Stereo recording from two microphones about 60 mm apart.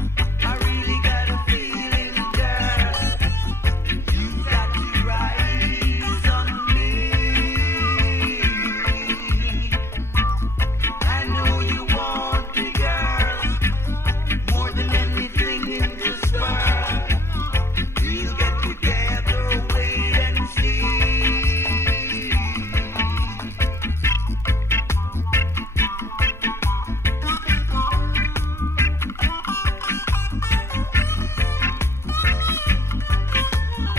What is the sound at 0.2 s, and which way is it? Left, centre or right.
Music, left.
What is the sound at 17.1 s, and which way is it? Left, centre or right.
Music, left.